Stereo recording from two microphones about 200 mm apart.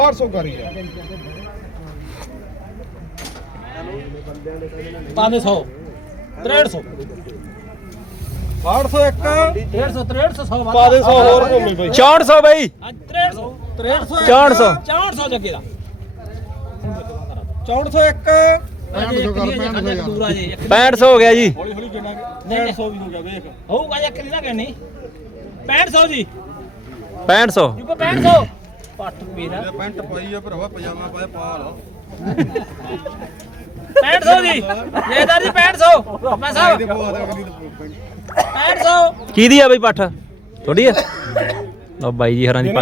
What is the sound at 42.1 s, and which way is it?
Speech, 5° left (ahead or behind).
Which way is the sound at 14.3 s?
10° left (ahead or behind).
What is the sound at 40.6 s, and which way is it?
Chuckle, 10° left (ahead or behind).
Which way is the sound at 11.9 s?
5° left (ahead or behind).